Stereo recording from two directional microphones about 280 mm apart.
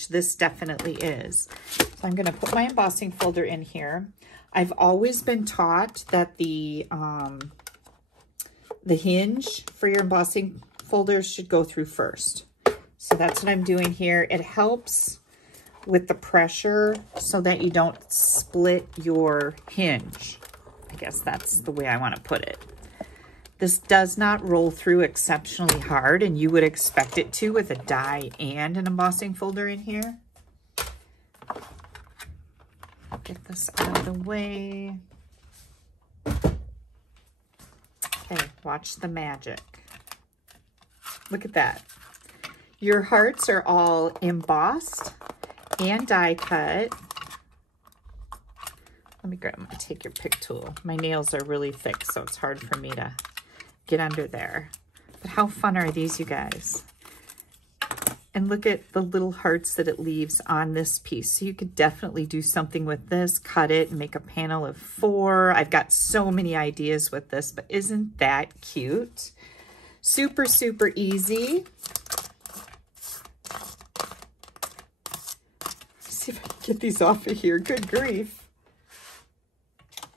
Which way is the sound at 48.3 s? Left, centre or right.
Centre.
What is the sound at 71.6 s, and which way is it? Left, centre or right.
Typewriter, centre.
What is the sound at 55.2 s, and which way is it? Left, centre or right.
Speech, centre.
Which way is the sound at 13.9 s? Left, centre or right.
Left.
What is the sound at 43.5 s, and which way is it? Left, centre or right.
Speech, centre.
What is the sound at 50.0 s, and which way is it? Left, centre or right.
Speech, centre.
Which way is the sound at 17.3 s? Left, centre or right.
Centre.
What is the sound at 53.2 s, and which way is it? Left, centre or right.
Typing, centre.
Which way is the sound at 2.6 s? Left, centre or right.
Left.